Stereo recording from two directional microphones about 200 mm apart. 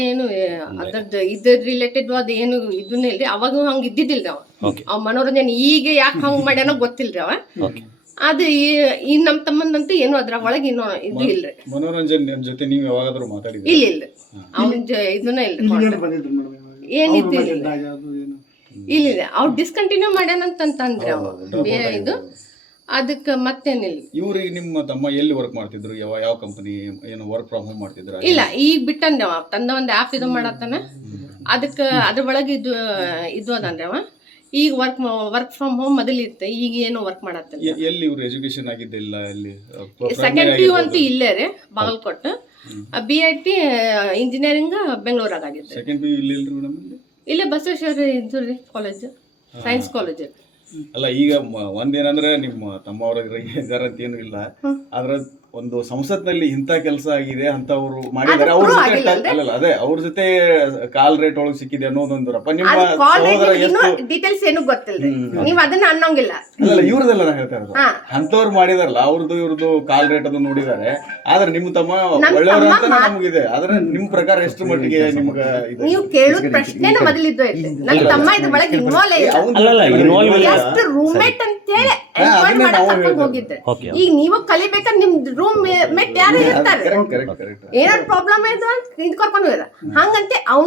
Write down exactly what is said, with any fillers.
ಏನು ಅದ್ರದ್ದು ಇದ್ರ ರಿಲೇಟೆಡ್ ಅದ ಏನು ಇದನ್ನ ಇಲ್ರಿ. ಅವಾಗ ಹಂಗ ಇದ್ದಿದ್ದಿಲ್ರಿ ಅವ ಅವ ಮನೋರಂಜನೆ ಈಗ ಯಾಕೆ ಹಂಗ ಮಾಡ್ಯಾನೋ ಗೊತ್ತಿಲ್ರಿ ಅವ. ಅದು ಈ ನಮ್ ತಮ್ಮಂದಂತೂ ಏನು ಅದ್ರ ಒಳಗೆ ಇನ್ನೂ ಇದು ಇಲ್ರಿ. ಮನೋರಂಜನೆ ಜೊತೆ ನೀವು ಯಾವಾಗಾದ್ರೂ ಮಾತಾಡಿದ್ರಿ? ಇಲ್ಲ ಇಲ್ರಿ, ಅವನ ಇದನ್ನ ಇಲ್ರಿ, ಏನಿತ್ತು ಇಲ್ಲ ಇಲ್ಲ. ಅವ್ರು ಡಿಸ್ಕಂಟಿನ್ಯೂ ಮಾಡ್ಯಾನಂತಂದ್ರೆ ಅವ ಇದು ಅದಕ್ಕೆ ಮತ್ತೇನಿಲ್ಲ. ಇವ್ರಿಗೆ ನಿಮ್ಮ ತಮ್ಮ ಎಲ್ಲಿ ವರ್ಕ್ ಮಾಡ್ತಿದ್ರು? ಯಾವ ಯಾವ ಕಂಪನಿ? ಏನು ವರ್ಕ್ ಫ್ರಮ್ ಹೋಮ್ ಮಾಡ್ತಿದ್ರ? ಇಲ್ಲ, ಈಗ ಬಿಟ್ಟಂದ್ರೆ ಅವ ತಂದ ಒಂದು ಆ್ಯಪ್ ಇದು ಮಾಡತ್ತಾನ. ಅದಕ್ಕೆ ಅದ್ರ ಒಳಗೆ ಇದು ಇದು ಅದನ್ರಿ ಅವ ಈಗ ವರ್ಕ್ ವರ್ಕ್ ಫ್ರಮ್ ಹೋಮ್ ಮೊದಲು ಇತ್ತು, ಈಗ ಏನು ವರ್ಕ್ ಮಾಡತ್ತಿಲ್ಲ. ಎಲ್ಲಿ ಇವ್ರು ಎಜುಕೇಶನ್ ಆಗಿದ್ದಿಲ್ಲ? ಎಲ್ಲಿ ಸೆಕೆಂಡ್ ಪಿ ಯು ಅಂತೂ ಇಲ್ಲೇ ರೀ, Bagalkot. B I T engineering ಬೆಂಗಳೂರಾಗ ಆಗಿತ್ತು. ಸೆಕೆಂಡ್ ಪಿ ಯು ಇಲ್ಲ ಇಲ್ರಿ ಮೇಡಮ್? ಇಲ್ಲೇ ಬಸವೇಶ್ವರ ಇದು ರೀ ಕಾಲೇಜ್, ಸೈನ್ಸ್ ಕಾಲೇಜ್. ಅಲ್ಲ, ಈಗ ಒಂದೇನಂದ್ರೆ ನಿಮ್ಮ ತಮ್ಮವ್ರ ಇದಾರ ಅಂತ ಏನು ಇಲ್ಲ, ಆದ್ರೆ ಒಂದು ಸಂಸತ್ನಲ್ಲಿ ಇಂಥ ಕೆಲಸ ಆಗಿದೆ ಅಂತವ್ರು ಮಾಡಿದ್ದಾರೆ, ಅವ್ರ ಜೊತೆ ಅಲ್ಲ ಅದೇ ಅವ್ರ ಜೊತೆ ಕಾಲ್ ರೇಟ್ ಒಳಗೆ ಸಿಕ್ಕಿದೆ ಅನ್ನೋದೊಂದರಪ್ಪ. ನಿಮ್ಮ ಡೀಟೇಲ್ಸ್ ಏನು ಗೊತ್ತಿಲ್ಲ, ನೀವು ಅದನ್ನ ಅನ್ನೋಂಗಿಲ್ಲ. ಅಲ್ಲ, ಇವ್ರದೆಲ್ಲ ನಾ ಹೇಳ್ತಾ ಇರೋದು, ಅಂತವ್ರು ಮಾಡಿದಾರಲ್ಲ ಅವ್ರದ್ದು ಇವ್ರದ್ದು ಕಾಲ್ ರೇಟ್ ಅದು ನೋಡಿದಾರೆ. ಆದ್ರೆ ನಿಮ್ಮ ತಮ್ಮ ಒಳ್ಳೆಯವ್ರ ಅಂತ ನಮಗಿದೆ. ಆದ್ರೆ ನಿಮ್ ಪ್ರಕಾರ ಎಷ್ಟು ಮಟ್ಟಿಗೆ ನಿಮ್ಗೆ ನೀವು ಕೇಳುವ ಪ್ರಶ್ನೆ ಮೊದಲಿದ್ದು ನನ್ನ ತಮ್ಮ ಇದ್ರ ಒಳಗೆ ಇನ್ವಾಲ್ವ್ ಎಷ್ಟು ರೂಮ್ಮೇಟ್ ಅಂತ ಹೇಳಿ ಹೋಗಿದ್ದೆ. ಈಗ ನೀವು ಕಲಿಬೇಕಾದ್ರೆ ನಿಮ್ ರೂಮ್ ಮೇಟ್ ಯಾರು ಇರ್ತಾರೆ, ಏನಾದ್ರು ಪ್ರಾಬ್ಲಮ್ ಆಯ್ತು ಅಂತ ನಿಂತ್ಕೊರ್ಕೊಂಡು ಹೋಗಿರ ಹಂಗಂತೆ ಅವ್ನು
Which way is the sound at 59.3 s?
25° right (ahead or behind).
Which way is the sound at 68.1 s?
25° right (ahead or behind).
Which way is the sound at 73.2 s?
25° right (ahead or behind).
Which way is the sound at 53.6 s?
25° right (ahead or behind).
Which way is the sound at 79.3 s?
25° right (ahead or behind).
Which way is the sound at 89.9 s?
10° left (ahead or behind).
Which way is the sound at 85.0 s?
10° left (ahead or behind).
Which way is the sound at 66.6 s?
25° right (ahead or behind).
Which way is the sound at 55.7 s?
25° right (ahead or behind).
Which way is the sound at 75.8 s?
15° left (ahead or behind).